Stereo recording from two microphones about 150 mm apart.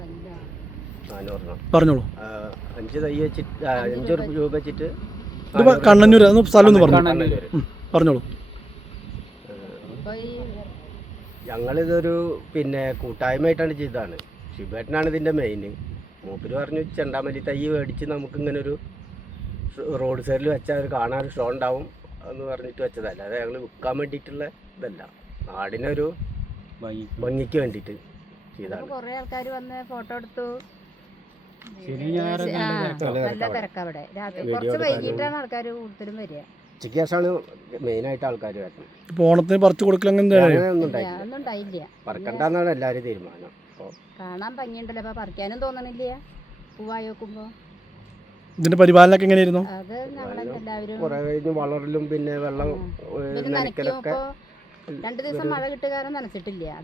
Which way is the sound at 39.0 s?
5° right (ahead or behind).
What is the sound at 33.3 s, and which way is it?
Speech, 15° left (ahead or behind).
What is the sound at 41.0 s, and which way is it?
A woman's voice, 30° left (ahead or behind).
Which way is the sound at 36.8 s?
25° right (ahead or behind).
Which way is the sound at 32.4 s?
5° left (ahead or behind).